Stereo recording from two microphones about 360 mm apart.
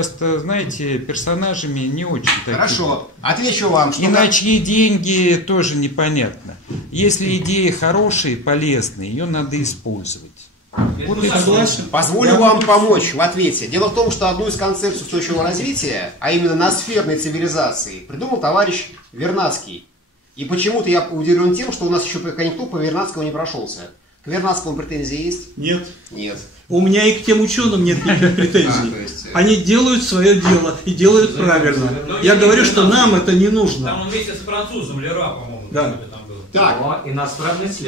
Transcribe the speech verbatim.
Просто, знаете, персонажами не очень такие. Хорошо, отвечу вам. Что и на чьи деньги тоже непонятно. Если идея хорошая, полезная, ее надо использовать. Вот согласен. Позволю вам помочь в ответе. Дело в том, что одну из концепций устойчивого развития, а именно ноосферной цивилизации, придумал товарищ Вернадский. И почему-то я удивлен тем, что у нас еще никто по Вернадскому не прошелся. К Вернадскому претензии есть? Нет. Нет. У меня и к тем ученым нет никаких претензий. А, есть... Они делают свое дело и делают правильно. Я говорю, что нам это не нужно. Там он вместе с французом Лера, по-моему, да. Там был. Так. О, иностранный след.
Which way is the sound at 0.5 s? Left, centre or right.
Centre.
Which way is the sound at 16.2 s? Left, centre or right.
Centre.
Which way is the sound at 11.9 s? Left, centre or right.
Centre.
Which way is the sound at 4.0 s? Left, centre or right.
Left.